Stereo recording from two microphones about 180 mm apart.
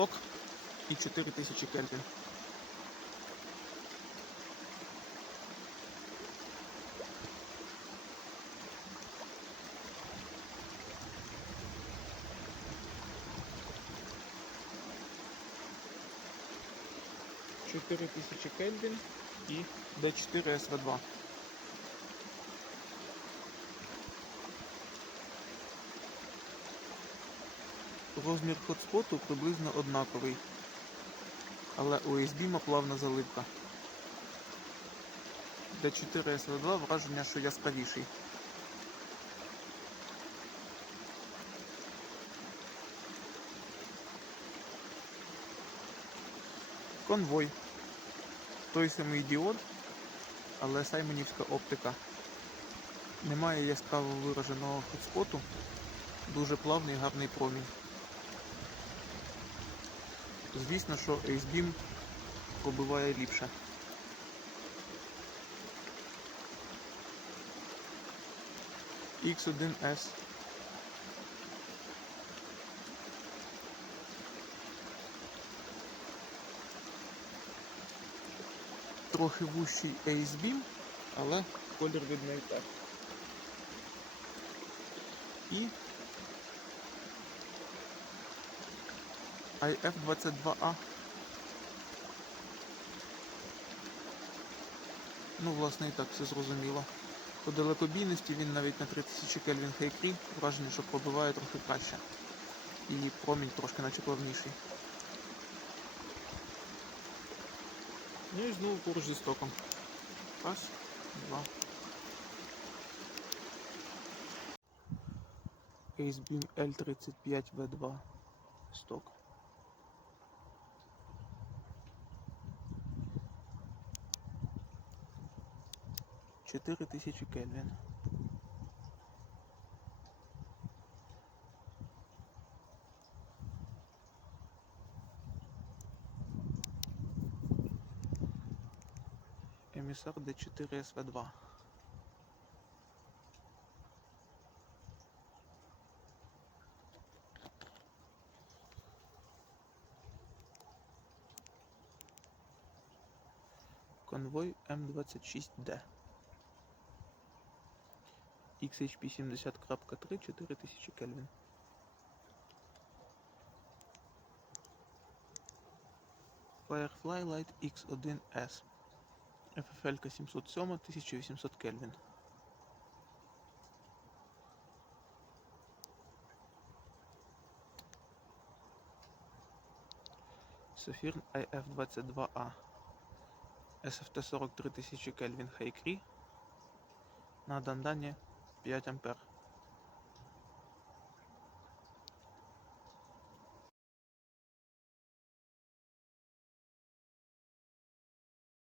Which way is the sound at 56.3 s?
20° left (ahead or behind).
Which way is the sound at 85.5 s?
20° left (ahead or behind).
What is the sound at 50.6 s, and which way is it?
Speech, 15° left (ahead or behind).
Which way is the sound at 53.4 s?
15° left (ahead or behind).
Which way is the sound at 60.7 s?
15° left (ahead or behind).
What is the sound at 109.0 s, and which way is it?
Speech, 35° left (ahead or behind).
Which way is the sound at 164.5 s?
65° left (ahead or behind).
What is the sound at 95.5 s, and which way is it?
Speech, 20° left (ahead or behind).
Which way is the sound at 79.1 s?
20° left (ahead or behind).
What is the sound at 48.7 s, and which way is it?
Speech, 15° left (ahead or behind).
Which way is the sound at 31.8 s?
20° left (ahead or behind).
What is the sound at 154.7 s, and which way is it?
Speech, centre (ahead or behind).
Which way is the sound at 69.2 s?
20° left (ahead or behind).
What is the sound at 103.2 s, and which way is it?
Speech, 20° left (ahead or behind).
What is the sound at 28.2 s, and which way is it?
Speech, 10° left (ahead or behind).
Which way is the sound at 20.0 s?
25° left (ahead or behind).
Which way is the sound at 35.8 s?
25° left (ahead or behind).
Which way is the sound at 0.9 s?
20° left (ahead or behind).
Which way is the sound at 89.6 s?
15° left (ahead or behind).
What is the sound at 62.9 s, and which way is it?
Speech, 15° left (ahead or behind).